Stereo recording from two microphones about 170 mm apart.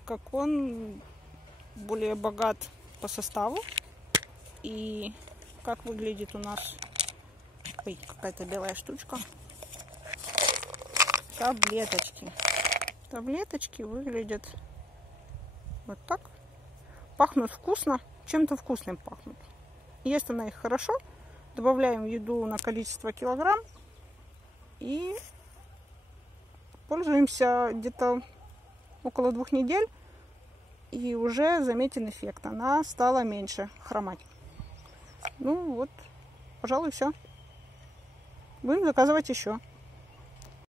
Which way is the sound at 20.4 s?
5° right (ahead or behind).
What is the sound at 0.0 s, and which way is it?
Speech, 5° right (ahead or behind).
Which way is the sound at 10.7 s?
15° right (ahead or behind).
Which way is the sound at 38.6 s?
20° right (ahead or behind).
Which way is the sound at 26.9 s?
20° right (ahead or behind).